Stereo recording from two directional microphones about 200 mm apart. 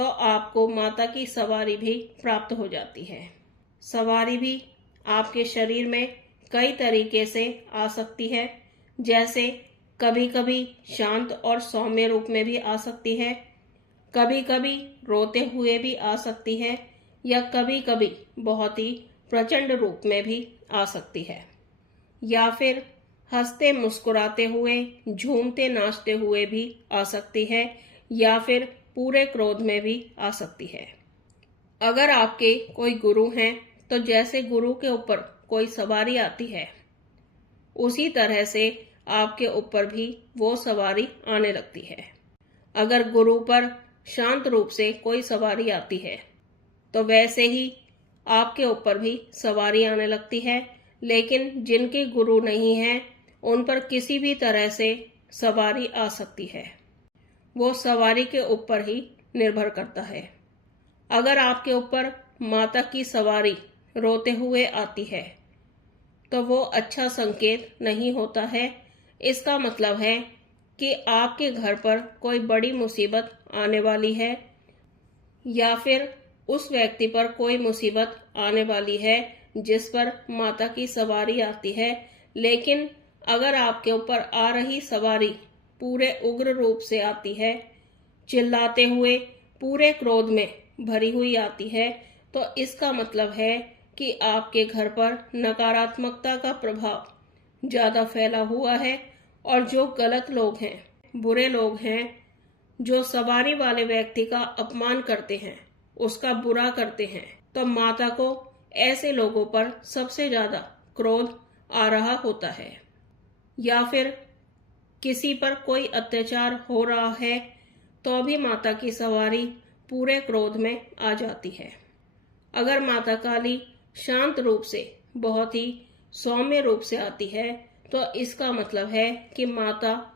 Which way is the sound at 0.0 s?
50° left (ahead or behind).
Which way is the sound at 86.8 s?
45° left (ahead or behind).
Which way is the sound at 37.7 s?
45° left (ahead or behind).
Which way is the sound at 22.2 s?
45° left (ahead or behind).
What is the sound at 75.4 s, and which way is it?
A woman's voice, 50° left (ahead or behind).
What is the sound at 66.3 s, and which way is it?
Speech, 45° left (ahead or behind).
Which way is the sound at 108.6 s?
50° left (ahead or behind).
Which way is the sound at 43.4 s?
45° left (ahead or behind).